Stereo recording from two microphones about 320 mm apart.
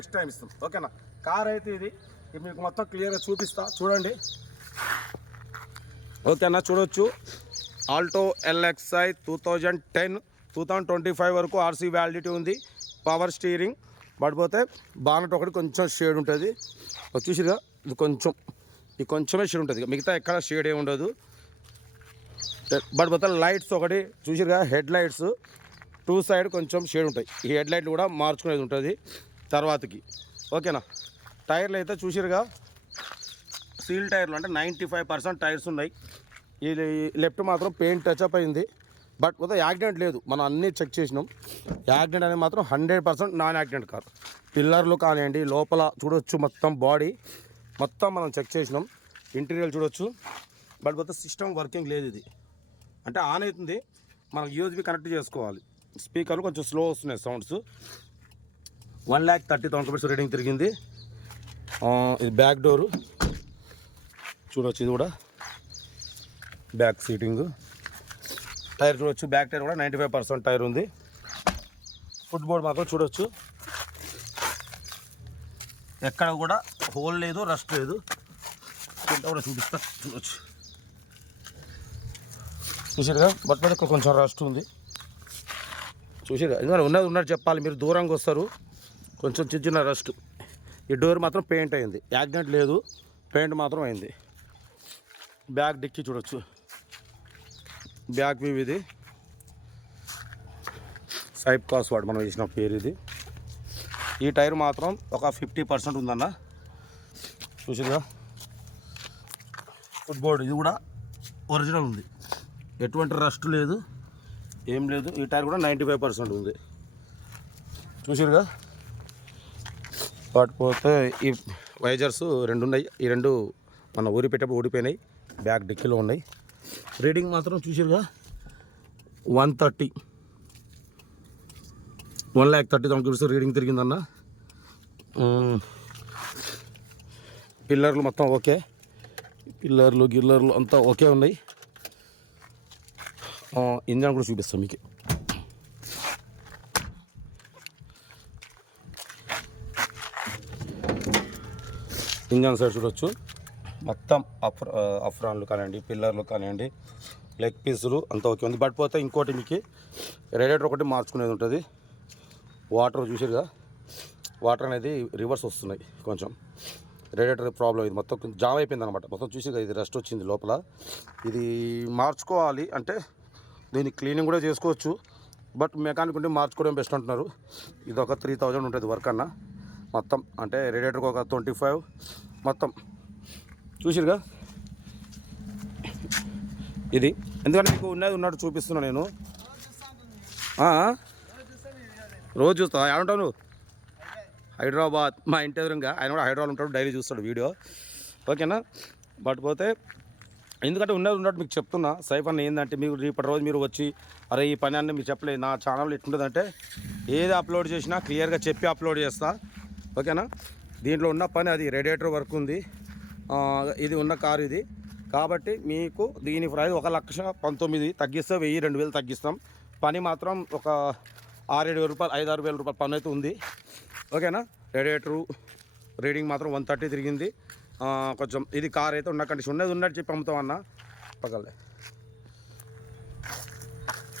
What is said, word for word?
Next time ఇస్తాం. ఓకేనా? Car అయితే ఇది మీకు మొత్తం క్లియర్గా చూపిస్తా, చూడండి. ఓకేనా? చూడొచ్చు. Alto LXi two thousand ten two thousand twenty five వరకు ఆర్సీ వ్యాలిడిటీ ఉంది. Power steering. పడిపోతే బానట్ ఒకటి కొంచెం షేడ్ ఉంటుంది, వచ్చేసిగా ఇది కొంచెం ఇది కొంచెమే షేడ్ ఉంటుంది, మిగతా ఎక్కడ షేడ్ ఏ ఉండదు. పడిపోతే లైట్స్ ఒకటి చూసిరుగా, హెడ్ లైట్స్ టూ సైడ్ కొంచెం షేడ్ ఉంటాయి. ఈ హెడ్ లైట్లు కూడా మార్చుకునేది ఉంటుంది తర్వాతకి. ఓకేనా? టైర్లు అయితే చూసిరుగా, సీల్ టైర్లు అంటే నైంటీ ఫైవ్ పర్సెంట్ టైర్స్ ఉన్నాయి. ఈ లెఫ్ట్ మాత్రం పెయింట్ టచ్అప్ అయింది, బట్ పోతే యాక్సిడెంట్ లేదు. మనం అన్నీ చెక్ చేసినాం. యాక్సిడెంట్ అనేది మాత్రం hundred percent non accident car. పిల్లర్లు కానివ్వండి, లోపల చూడొచ్చు, మొత్తం బాడీ మొత్తం మనం చెక్ చేసినాం. ఇంటీరియర్ చూడొచ్చు. బట్ పోతే సిస్టమ్ వర్కింగ్ లేదు. ఇది అంటే ఆన్ అవుతుంది, మనకు యూఎస్బీ కనెక్ట్ చేసుకోవాలి. స్పీకర్లు కొంచెం స్లో వస్తున్నాయి sounds. One lakh thirty thousand rupees rating తిరిగింది. ఇది బ్యాక్ డోరు చూడొచ్చు, ఇది కూడా బ్యాక్ సీటింగ్. టైర్ చూడొచ్చు, బ్యాక్ టైర్ కూడా నైంటీ ఫైవ్ పర్సెంట్ టైర్ ఉంది. ఫుట్ బోర్డ్ మాత్రం చూడొచ్చు, ఎక్కడ కూడా హోల్ లేదు, రస్ట్ లేదు. కింద కూడా చూపిస్తా, చూడొచ్చు. చూసారుగా, బట్ మీద కొంచెం రస్ట్ ఉంది. చూసారుగా, ఎందుకంటే ఉన్నది ఉన్నట్టు చెప్పాలి, మీరు దూరంగా వస్తారు. కొంచెం చిన్న చిన్న రస్ట్. ఈ డోర్ మాత్రం పెయింట్ అయింది, యాక్సిడెంట్ లేదు, పెయింట్ మాత్రం అయింది. బ్యాక్ డిక్కీ చూడొచ్చు, బ్యాక్ వ్యూ ఇది. సైప్ కాస్ వాడు మనం వేసిన పేరు ఇది. ఈ టైర్ మాత్రం ఒక ఫిఫ్టీ పర్సెంట్ ఉందన్న. చూసిగా, ఫుట్ బోర్డ్ ఇది కూడా ఒరిజినల్ ఉంది, ఎటువంటి రస్ట్ లేదు, ఏం లేదు. ఈ టైర్ కూడా నైంటీ ఫైవ్ పర్సెంట్ ఉంది. చూసిరుగా, కాకపోతే ఈ వైజర్స్ రెండు ఉన్నాయి, ఈ రెండు మన ఊరి పెట్టేప్పుడు ఊడిపోయినాయి, బ్యాక్ డిక్కీలో ఉన్నాయి. రీడింగ్ మాత్రం చూసిరుగా, one thirty one lakh thirty thousand rupees reading తిరిగిందన్న. పిల్లర్లు మొత్తం ఓకే, పిల్లర్లు గిల్లర్లు అంతా ఓకే ఉన్నాయి. ఇంజన్ కూడా చూపిస్తాం మీకు. ఇంజన్ సైడ్ చూడొచ్చు, మొత్తం అఫ్ అఫ్రాన్లు కానివ్వండి, పిల్లర్లు కానివ్వండి, లెగ్ పీసులు అంతా ఓకే ఉంది. బట్ పోతే ఇంకోటి మీకు రేడియేటర్ ఒకటి మార్చుకునేది ఉంటుంది. వాటర్ చూసారుగా, వాటర్ అనేది రివర్స్ వస్తున్నాయి కొంచెం. రేడియేటర్ ప్రాబ్లం ఇది మొత్తం జామ్ అయిపోయింది అనమాట. మొత్తం చూసిగా, ఇది రస్ట్ వచ్చింది లోపల. ఇది మార్చుకోవాలి అంటే దీన్ని క్లీనింగ్ కూడా చేసుకోవచ్చు, బట్ మెకానిక్ ఉంటే మార్చుకోవడం బెస్ట్ అంటున్నారు. ఇది ఒక త్రీ థౌజండ్ ఉంటుంది వర్క్ అన్న మొత్తం. అంటే రేడియేటర్కి ఒక ట్వంటీ ఫైవ్ మొత్తం చూసిరుగా. ఇది ఎందుకంటే మీకు ఉన్నది ఉన్నట్టు చూపిస్తున్నా నేను. రోజు చూస్తా. ఏమంటావు నువ్వు? హైదరాబాద్ మా ఇంటి ఎదురుగా. ఆయన కూడా హైదరాబాద్ ఉంటాడు, డైలీ చూస్తాడు వీడియో. ఓకేనా? బట్ పోతే ఎందుకంటే ఉన్నది ఉన్నట్టు మీకు చెప్తున్నా. సైఫ్ అన్న ఏంటంటే, మీకు రేపటి రోజు మీరు వచ్చి అరే ఈ పని అన్నీ మీకు చెప్పలేదు, నా ఛానల్ ఎట్లుంటుందంటే ఏది అప్లోడ్ చేసినా క్లియర్గా చెప్పి అప్లోడ్ చేస్తా. ఓకేనా? దీంట్లో ఉన్న పని అది రేడియేటర్ వర్క్ ఉంది, ఇది ఉన్న కారు ఇది. కాబట్టి మీకు దీని ప్రైస్ ఒక లక్ష పంతొమ్మిది తగ్గిస్తే వెయ్యి రెండు వేలు తగ్గిస్తాం. పని మాత్రం ఒక ఆరేడు వేల రూపాయలు ఐదు ఆరు వేల రూపాయల పని అయితే ఉంది. ఓకేనా? రేడియేటరు రీడింగ్ మాత్రం వన్ థర్టీ తిరిగింది. కొంచెం ఇది కార్ అయితే ఉన్న కండిషన్ ఉన్నది ఉన్నట్టు చెప్పి అమ్ముతామన్నా పక్కలే.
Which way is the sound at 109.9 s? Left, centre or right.
Centre.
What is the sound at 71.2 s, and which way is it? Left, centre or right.
Chop, centre.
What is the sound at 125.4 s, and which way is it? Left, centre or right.
A man's voice, centre.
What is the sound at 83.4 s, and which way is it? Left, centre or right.
Speech, left.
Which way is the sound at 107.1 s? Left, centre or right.
Centre.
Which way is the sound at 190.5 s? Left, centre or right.
Centre.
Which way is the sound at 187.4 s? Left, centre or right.
Centre.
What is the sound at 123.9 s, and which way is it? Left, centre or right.
Speech, centre.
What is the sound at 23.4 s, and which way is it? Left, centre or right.
Speech, centre.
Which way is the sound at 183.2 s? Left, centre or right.
Centre.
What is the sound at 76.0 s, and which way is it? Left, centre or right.
Speech, centre.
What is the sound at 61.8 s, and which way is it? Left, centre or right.
Speech, centre.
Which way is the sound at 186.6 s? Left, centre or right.
Centre.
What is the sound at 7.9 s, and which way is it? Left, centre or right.
Speech, centre.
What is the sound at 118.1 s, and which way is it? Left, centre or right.
Speech, left.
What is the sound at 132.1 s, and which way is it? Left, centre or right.
A man's voice, centre.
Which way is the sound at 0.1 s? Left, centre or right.
Centre.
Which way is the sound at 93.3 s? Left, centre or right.
Centre.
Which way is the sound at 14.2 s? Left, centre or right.
Centre.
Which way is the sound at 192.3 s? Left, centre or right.
Centre.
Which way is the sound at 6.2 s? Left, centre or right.
Centre.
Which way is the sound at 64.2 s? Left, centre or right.
Centre.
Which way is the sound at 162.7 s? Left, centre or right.
Centre.